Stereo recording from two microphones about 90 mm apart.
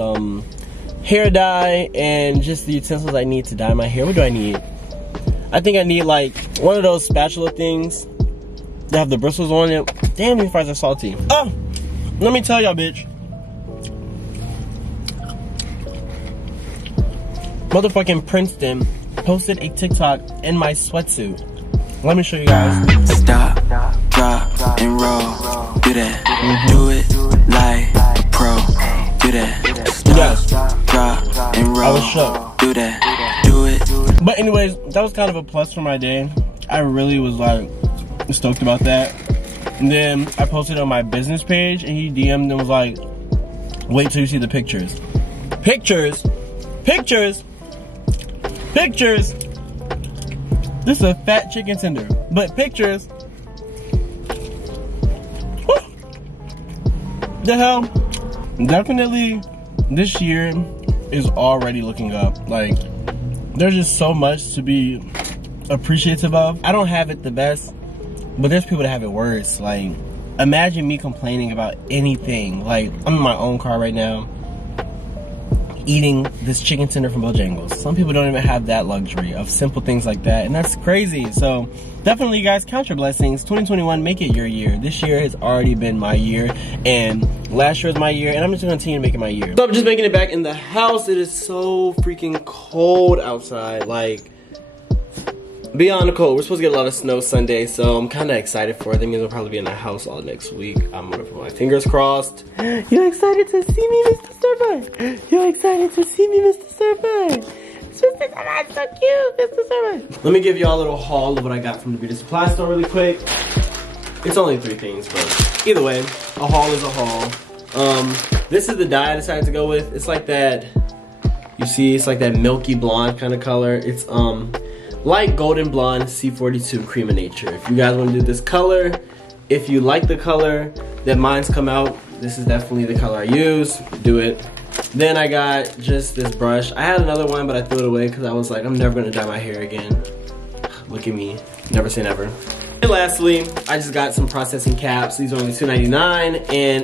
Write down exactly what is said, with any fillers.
Um, hair dye and just the utensils I need to dye my hair. What do I need? I think I need like one of those spatula things that have the bristles on it. Damn, these fries are salty. Oh, let me tell y'all, bitch. Motherfucking Princeton posted a TikTok in my sweatsuit. Let me show you guys. Stop, drop, and roll. Do that. Mm-hmm. Do it like a pro. Do that. Stop, yes. Drop, and roll. I was shook. Do that. Do it. But anyways, that was kind of a plus for my day. I really was like stoked about that. And then I posted on my business page, and he D M'd and was like, wait till you see the pictures. Pictures? Pictures? Pictures? This is a fat chicken tender, but pictures. Whew. The hell? Definitely this year is already looking up. Like, there's just so much to be appreciative of. I don't have it the best, but there's people that have it worse. Like, imagine me complaining about anything. Like, I'm in my own car right now, eating this chicken tender from Bojangles. Some people don't even have that luxury of simple things like that, and that's crazy. So definitely, you guys, count your blessings. twenty twenty-one, make it your year. This year has already been my year, and last year was my year, and I'm just gonna continue to make it my year. So I'm just making it back in the house. It is so freaking cold outside, like beyond cold. We're supposed to get a lot of snow Sunday, so I'm kind of excited for it. That means I'll probably be in the house all next week. I'm gonna put my fingers crossed. You excited to see me, Mister Surfer? You excited to see me, Mister Surfer? Mister Surfer, so cute, Mister Surfer. Let me give y'all a little haul of what I got from the beauty supply store really quick. It's only three things, but either way, a haul is a haul. Um, this is the dye I decided to go with. It's like that, you see, it's like that milky blonde kind of color. It's um. light golden blonde C forty-two Cream of Nature. If you guys want to do this color, if you like the color that mine's come out, this is definitely the color I use. Do it. Then I got just this brush. I had another one, but I threw it away because I was like, I'm never going to dye my hair again. Look at me. Never say never. And lastly, I just got some processing caps. These are only two ninety-nine, and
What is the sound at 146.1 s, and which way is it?
Speech, 5° left (ahead or behind).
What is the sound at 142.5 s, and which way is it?
Music, 15° right (ahead or behind).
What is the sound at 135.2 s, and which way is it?
Speech, 10° left (ahead or behind).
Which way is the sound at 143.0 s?
5° right (ahead or behind).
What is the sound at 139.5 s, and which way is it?
Speech, centre (ahead or behind).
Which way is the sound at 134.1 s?
20° right (ahead or behind).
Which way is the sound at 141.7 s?
15° right (ahead or behind).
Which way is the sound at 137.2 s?
15° left (ahead or behind).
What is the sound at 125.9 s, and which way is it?
Speech, centre (ahead or behind).